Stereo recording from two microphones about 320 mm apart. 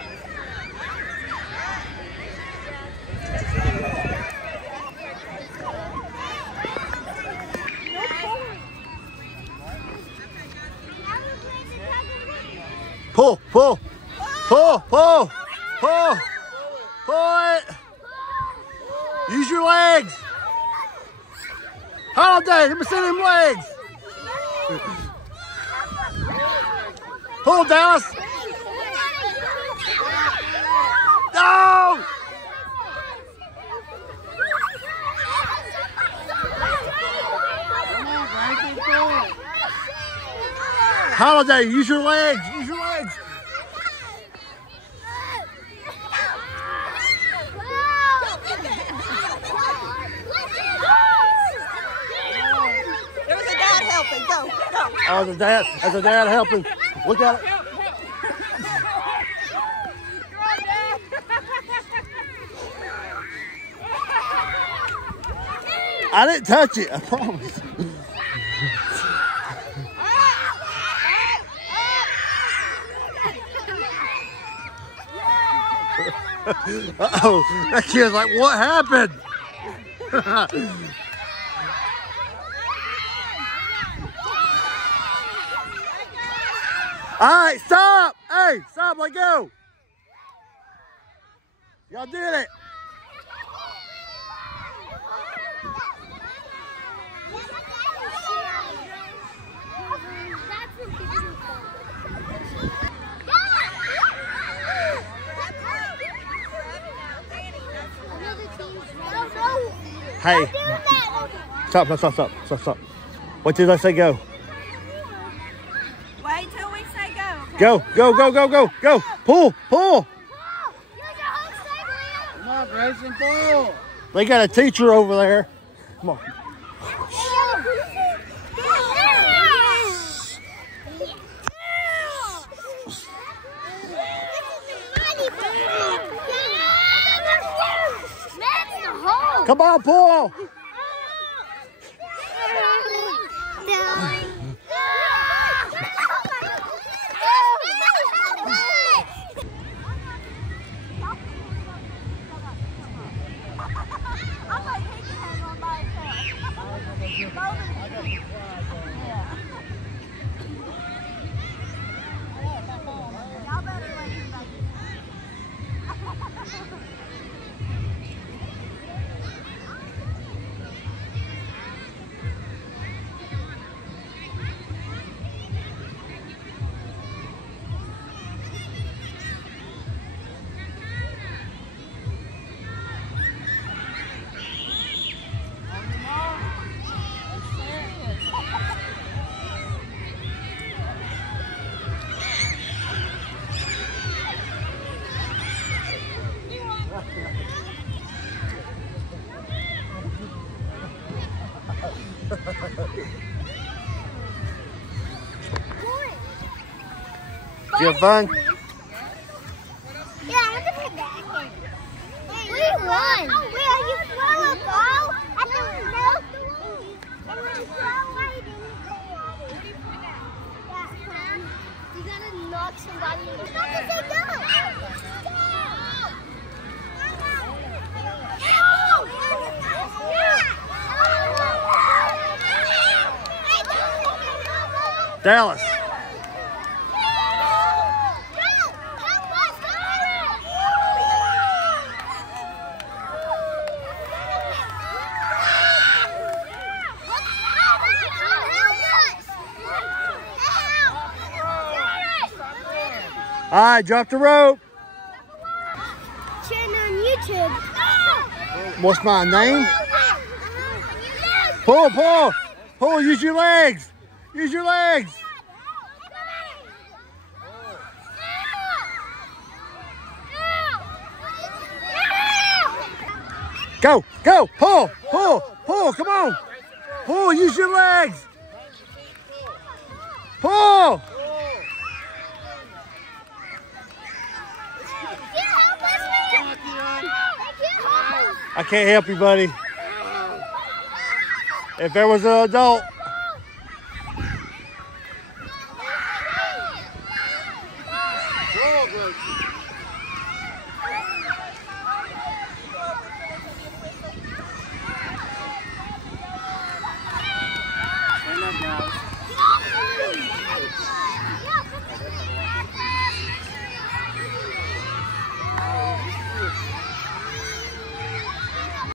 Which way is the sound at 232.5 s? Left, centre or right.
Centre.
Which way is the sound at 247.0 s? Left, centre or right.
Centre.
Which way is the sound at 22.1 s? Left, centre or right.
Centre.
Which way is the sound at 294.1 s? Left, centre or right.
Centre.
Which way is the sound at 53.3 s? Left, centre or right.
Left.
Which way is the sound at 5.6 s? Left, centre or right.
Centre.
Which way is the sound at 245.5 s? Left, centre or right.
Centre.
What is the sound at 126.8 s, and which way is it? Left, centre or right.
Children playing, centre.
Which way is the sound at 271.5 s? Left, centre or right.
Centre.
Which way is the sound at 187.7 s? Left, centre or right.
Centre.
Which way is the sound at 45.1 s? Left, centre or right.
Centre.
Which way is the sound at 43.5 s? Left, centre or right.
Centre.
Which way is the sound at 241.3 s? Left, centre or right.
Centre.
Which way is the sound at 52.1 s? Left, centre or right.
Right.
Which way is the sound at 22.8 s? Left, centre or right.
Centre.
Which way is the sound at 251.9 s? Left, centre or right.
Centre.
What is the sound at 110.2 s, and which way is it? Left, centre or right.
Speech, centre.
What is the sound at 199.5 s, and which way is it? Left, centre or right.
Music, left.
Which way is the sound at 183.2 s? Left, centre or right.
Left.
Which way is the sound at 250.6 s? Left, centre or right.
Right.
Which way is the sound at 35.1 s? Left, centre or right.
Centre.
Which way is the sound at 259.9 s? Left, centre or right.
Right.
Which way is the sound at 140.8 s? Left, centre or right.
Right.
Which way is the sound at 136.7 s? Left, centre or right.
Centre.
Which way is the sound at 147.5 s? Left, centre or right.
Right.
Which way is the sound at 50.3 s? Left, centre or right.
Centre.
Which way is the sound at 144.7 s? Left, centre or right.
Centre.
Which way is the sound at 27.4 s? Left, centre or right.
Centre.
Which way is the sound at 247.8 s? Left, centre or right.
Right.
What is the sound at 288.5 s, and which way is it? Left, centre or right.
Speech, centre.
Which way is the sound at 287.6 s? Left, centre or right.
Right.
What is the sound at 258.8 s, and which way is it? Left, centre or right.
Speech, centre.